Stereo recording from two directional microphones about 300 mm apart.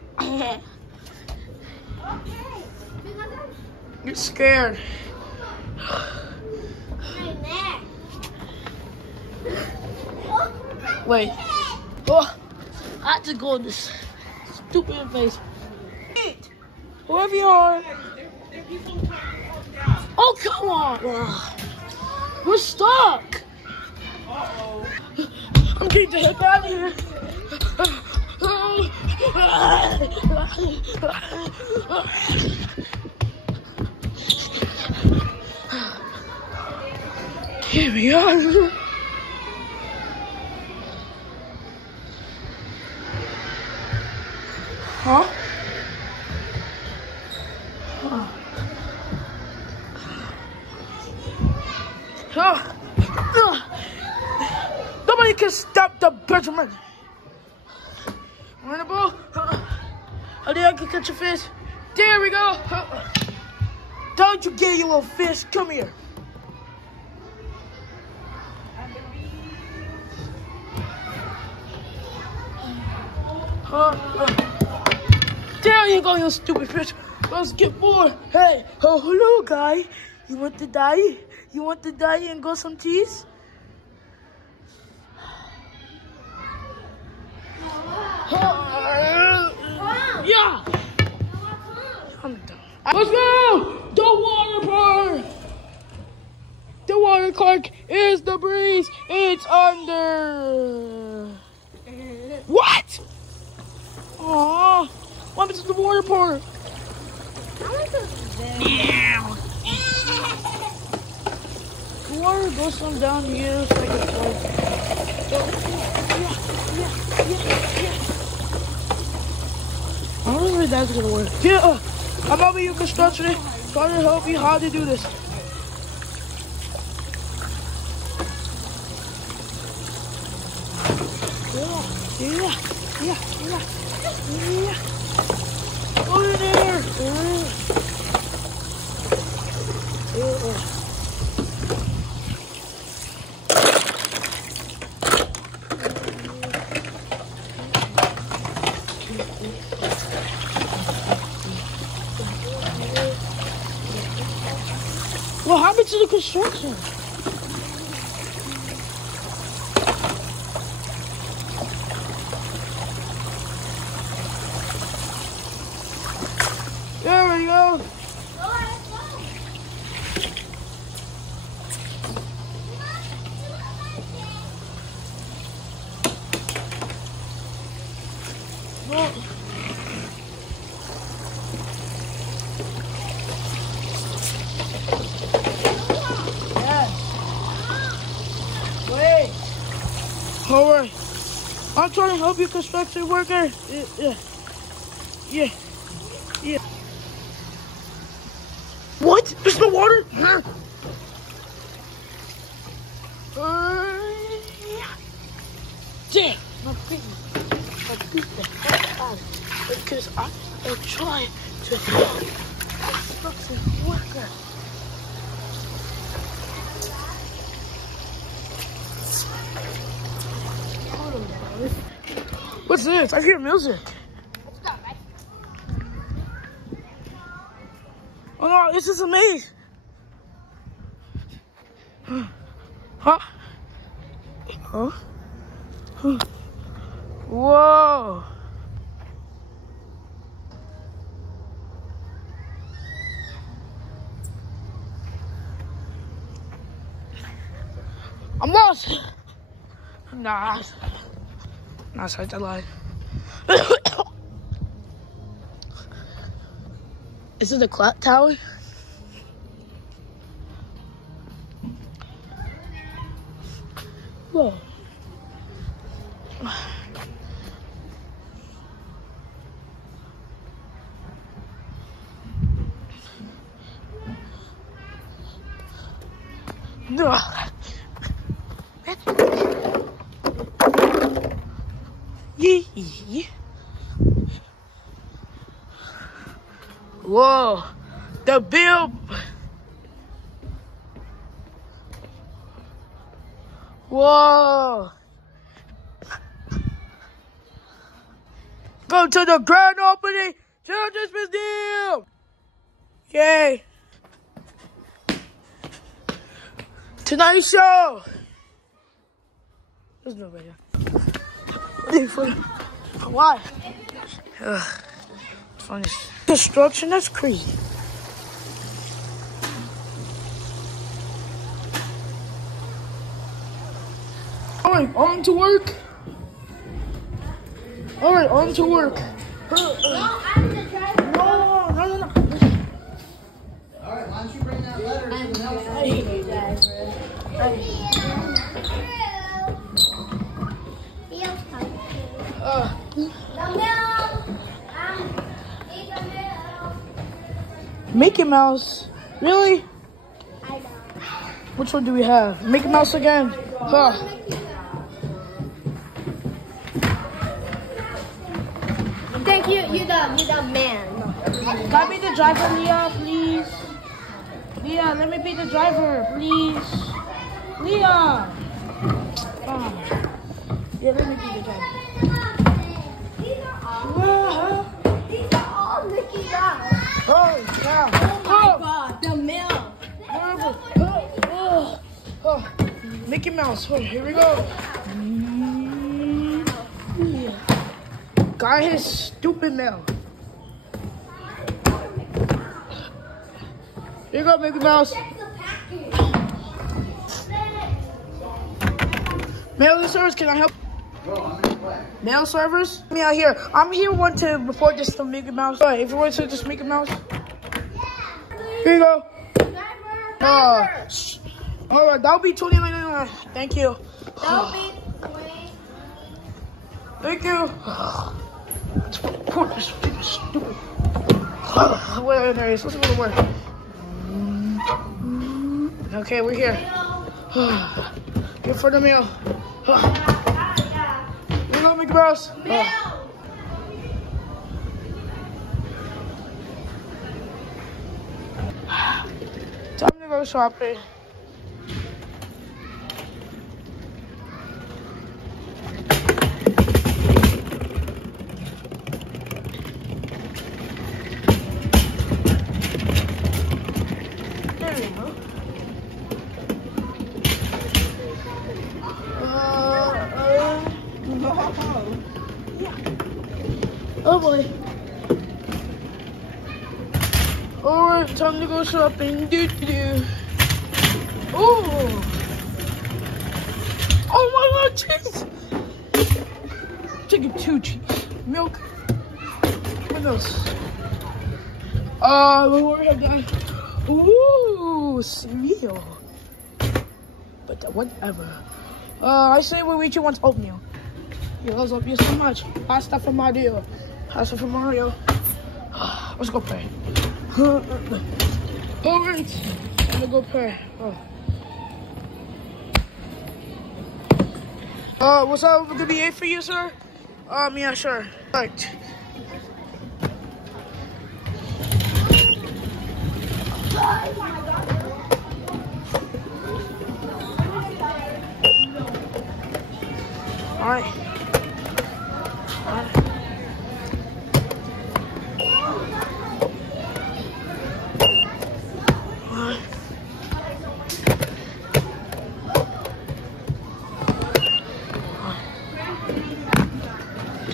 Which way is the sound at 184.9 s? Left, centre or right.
Centre.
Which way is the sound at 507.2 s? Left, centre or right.
Centre.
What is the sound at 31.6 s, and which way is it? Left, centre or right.
Speech, centre.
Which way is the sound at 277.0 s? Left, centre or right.
Centre.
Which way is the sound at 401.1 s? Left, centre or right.
Centre.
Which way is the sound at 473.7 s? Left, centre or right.
Centre.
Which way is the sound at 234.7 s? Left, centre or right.
Centre.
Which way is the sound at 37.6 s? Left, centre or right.
Centre.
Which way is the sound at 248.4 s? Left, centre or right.
Centre.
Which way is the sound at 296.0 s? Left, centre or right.
Centre.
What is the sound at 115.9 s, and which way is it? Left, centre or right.
Boat, centre.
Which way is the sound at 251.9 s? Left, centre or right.
Centre.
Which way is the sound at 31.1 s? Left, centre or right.
Centre.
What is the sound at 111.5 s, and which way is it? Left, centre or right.
Frying, centre.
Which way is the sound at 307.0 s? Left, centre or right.
Centre.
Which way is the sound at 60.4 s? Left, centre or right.
Centre.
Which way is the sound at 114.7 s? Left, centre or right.
Centre.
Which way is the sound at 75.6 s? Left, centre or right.
Centre.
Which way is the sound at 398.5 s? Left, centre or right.
Centre.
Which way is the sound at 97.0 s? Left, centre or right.
Centre.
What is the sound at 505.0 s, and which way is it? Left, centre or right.
Speech, centre.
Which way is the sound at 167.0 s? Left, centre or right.
Left.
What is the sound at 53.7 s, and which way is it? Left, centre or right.
Chuckle, centre.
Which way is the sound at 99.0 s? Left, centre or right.
Centre.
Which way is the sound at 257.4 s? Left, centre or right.
Centre.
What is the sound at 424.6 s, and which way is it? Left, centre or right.
Vehicle, centre.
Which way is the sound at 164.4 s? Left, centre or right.
Centre.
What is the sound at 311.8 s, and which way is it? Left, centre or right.
Speech, centre.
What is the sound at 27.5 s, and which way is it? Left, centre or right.
Basketball bounce, centre.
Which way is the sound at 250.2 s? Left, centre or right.
Centre.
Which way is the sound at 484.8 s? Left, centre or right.
Centre.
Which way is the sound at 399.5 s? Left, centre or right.
Centre.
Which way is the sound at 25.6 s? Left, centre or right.
Centre.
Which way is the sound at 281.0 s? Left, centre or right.
Left.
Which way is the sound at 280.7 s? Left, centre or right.
Centre.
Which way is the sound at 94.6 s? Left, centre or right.
Centre.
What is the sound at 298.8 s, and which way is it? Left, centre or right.
A man's voice, centre.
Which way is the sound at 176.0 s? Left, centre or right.
Centre.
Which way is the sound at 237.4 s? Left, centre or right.
Centre.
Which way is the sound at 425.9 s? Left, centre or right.
Centre.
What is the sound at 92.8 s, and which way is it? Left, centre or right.
A woman's voice, centre.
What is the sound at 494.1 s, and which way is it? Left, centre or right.
Speech, centre.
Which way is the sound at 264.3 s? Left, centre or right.
Left.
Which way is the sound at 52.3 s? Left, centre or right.
Centre.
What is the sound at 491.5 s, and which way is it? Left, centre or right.
Speech, centre.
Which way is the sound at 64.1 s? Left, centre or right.
Centre.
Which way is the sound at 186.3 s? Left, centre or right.
Left.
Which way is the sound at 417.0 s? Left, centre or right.
Centre.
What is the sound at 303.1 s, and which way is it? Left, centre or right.
A man's voice, centre.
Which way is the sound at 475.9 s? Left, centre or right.
Centre.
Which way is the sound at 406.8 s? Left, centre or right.
Centre.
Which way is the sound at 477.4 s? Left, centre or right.
Centre.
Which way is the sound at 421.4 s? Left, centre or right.
Centre.